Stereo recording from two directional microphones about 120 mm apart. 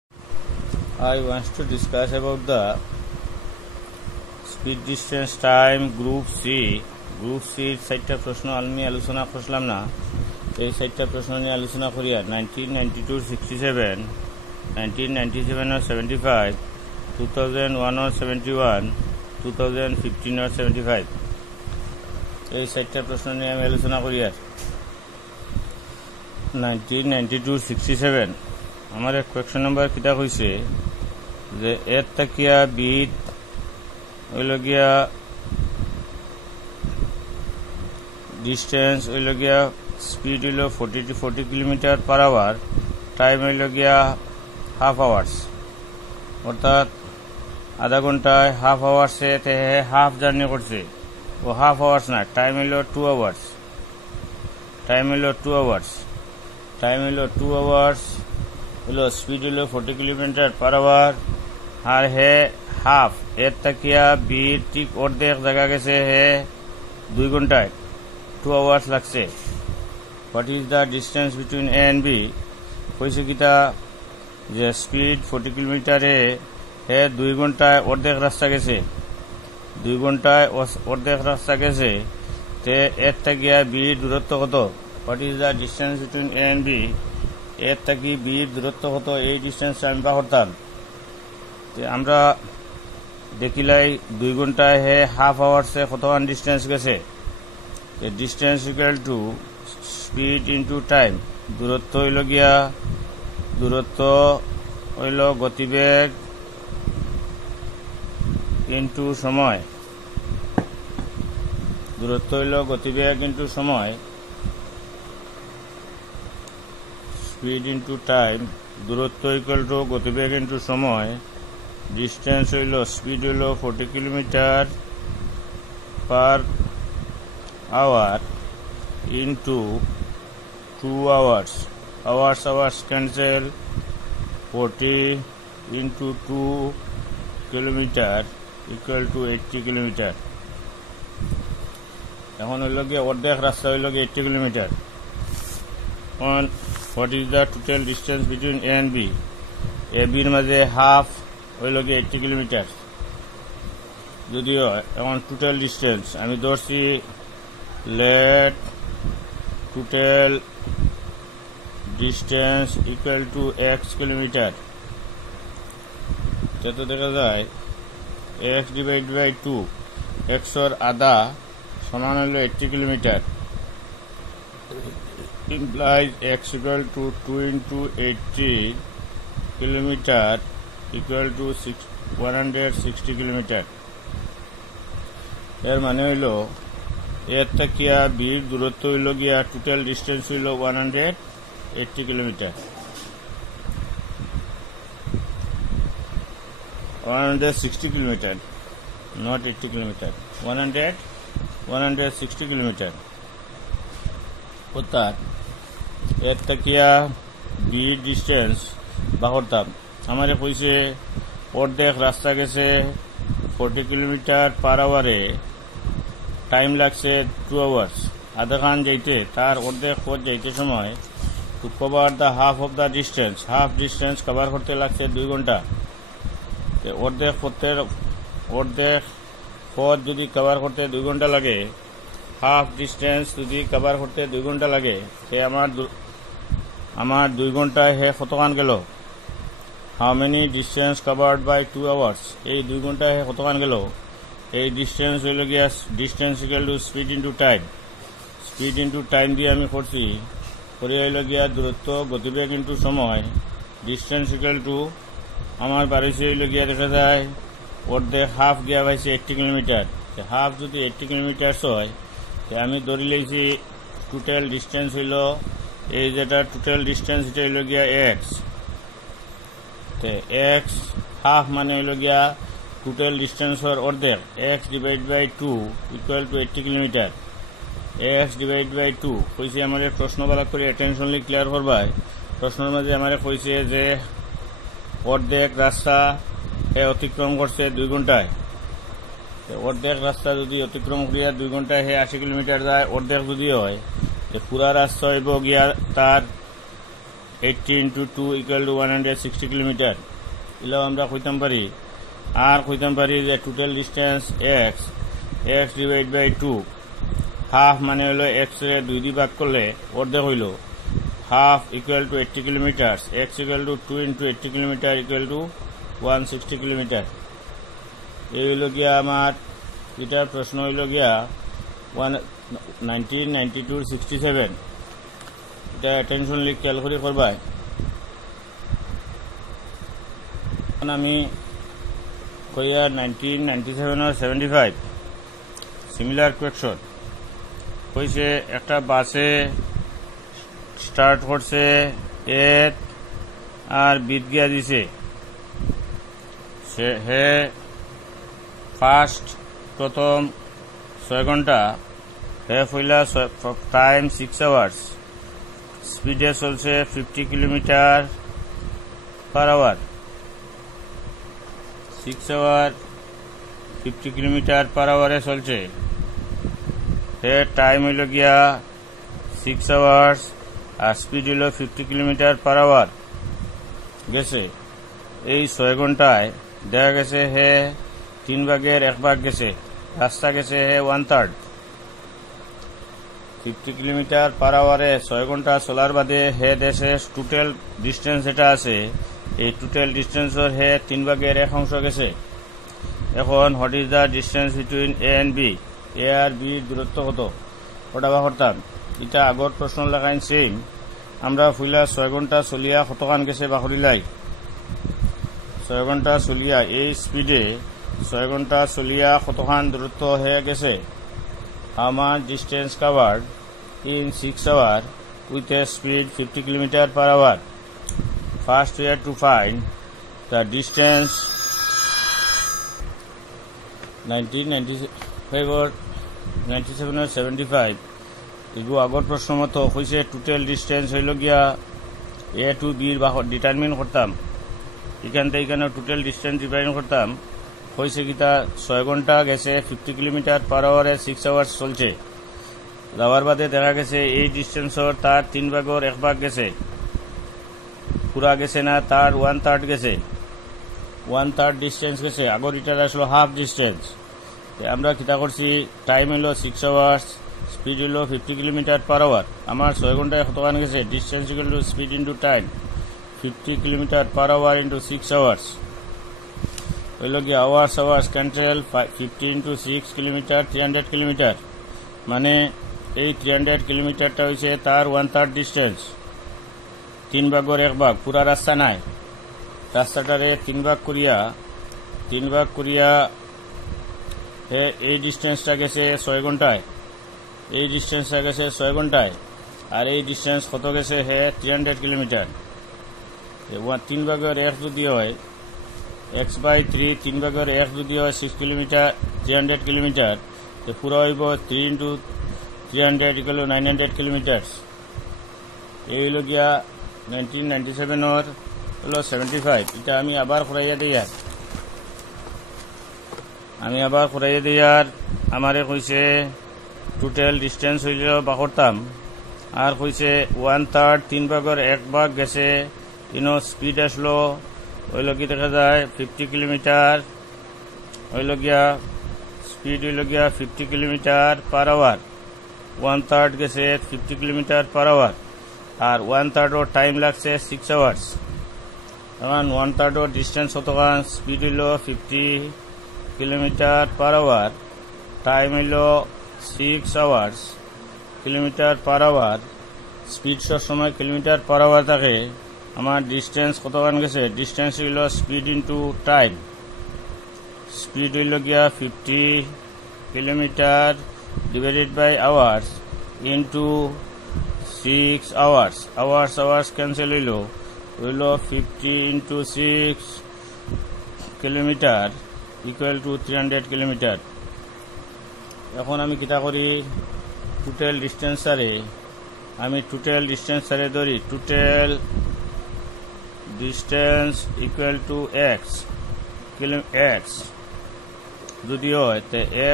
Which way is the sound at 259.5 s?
45° left (ahead or behind).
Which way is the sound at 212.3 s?
40° left (ahead or behind).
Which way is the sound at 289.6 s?
45° left (ahead or behind).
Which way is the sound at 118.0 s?
35° left (ahead or behind).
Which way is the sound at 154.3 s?
40° left (ahead or behind).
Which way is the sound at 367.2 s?
20° left (ahead or behind).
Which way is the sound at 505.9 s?
40° left (ahead or behind).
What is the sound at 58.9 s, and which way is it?
A man's voice, 50° left (ahead or behind).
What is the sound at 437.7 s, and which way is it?
Speech, 30° left (ahead or behind).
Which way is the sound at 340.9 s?
20° left (ahead or behind).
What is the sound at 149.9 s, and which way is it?
Speech, 35° left (ahead or behind).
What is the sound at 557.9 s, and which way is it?
A man's voice, 30° left (ahead or behind).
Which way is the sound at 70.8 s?
35° left (ahead or behind).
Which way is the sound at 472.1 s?
45° left (ahead or behind).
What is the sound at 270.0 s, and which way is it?
Speech, 50° left (ahead or behind).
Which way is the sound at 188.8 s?
45° left (ahead or behind).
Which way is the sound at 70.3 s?
35° left (ahead or behind).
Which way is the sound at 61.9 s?
25° left (ahead or behind).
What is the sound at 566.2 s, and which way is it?
Speech, 30° left (ahead or behind).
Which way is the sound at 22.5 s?
35° left (ahead or behind).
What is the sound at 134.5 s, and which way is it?
Speech, 35° left (ahead or behind).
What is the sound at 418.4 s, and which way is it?
A man's voice, 35° left (ahead or behind).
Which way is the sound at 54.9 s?
20° left (ahead or behind).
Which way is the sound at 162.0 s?
40° left (ahead or behind).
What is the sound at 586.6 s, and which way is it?
Speech, 25° left (ahead or behind).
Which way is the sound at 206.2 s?
45° left (ahead or behind).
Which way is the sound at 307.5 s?
45° left (ahead or behind).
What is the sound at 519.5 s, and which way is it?
Speech, 25° left (ahead or behind).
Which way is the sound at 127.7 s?
35° left (ahead or behind).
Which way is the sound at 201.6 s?
30° left (ahead or behind).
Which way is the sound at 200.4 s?
45° left (ahead or behind).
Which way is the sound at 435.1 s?
15° left (ahead or behind).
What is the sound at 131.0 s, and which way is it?
Speech, 30° left (ahead or behind).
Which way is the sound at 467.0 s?
40° left (ahead or behind).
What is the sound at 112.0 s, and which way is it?
Speech, 30° left (ahead or behind).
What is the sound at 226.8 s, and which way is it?
A man's voice, 45° left (ahead or behind).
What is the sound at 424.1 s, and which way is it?
Speech, 45° left (ahead or behind).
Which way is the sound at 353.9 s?
25° left (ahead or behind).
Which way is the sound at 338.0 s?
15° left (ahead or behind).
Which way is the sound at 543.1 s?
30° left (ahead or behind).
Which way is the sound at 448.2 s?
25° left (ahead or behind).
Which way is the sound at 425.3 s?
50° left (ahead or behind).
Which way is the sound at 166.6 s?
45° left (ahead or behind).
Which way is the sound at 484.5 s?
45° left (ahead or behind).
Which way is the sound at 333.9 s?
20° left (ahead or behind).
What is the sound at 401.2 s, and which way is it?
A man's voice, 35° left (ahead or behind).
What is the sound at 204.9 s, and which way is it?
Speech, 40° left (ahead or behind).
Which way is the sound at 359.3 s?
20° left (ahead or behind).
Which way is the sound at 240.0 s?
40° left (ahead or behind).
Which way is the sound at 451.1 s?
45° left (ahead or behind).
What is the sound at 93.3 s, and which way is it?
A man's voice, 30° left (ahead or behind).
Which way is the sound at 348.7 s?
15° left (ahead or behind).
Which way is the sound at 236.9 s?
35° left (ahead or behind).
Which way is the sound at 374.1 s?
35° left (ahead or behind).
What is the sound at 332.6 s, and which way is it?
Speech, 45° left (ahead or behind).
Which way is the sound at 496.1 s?
40° left (ahead or behind).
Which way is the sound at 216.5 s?
40° left (ahead or behind).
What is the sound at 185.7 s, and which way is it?
Speech, 40° left (ahead or behind).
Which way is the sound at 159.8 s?
40° left (ahead or behind).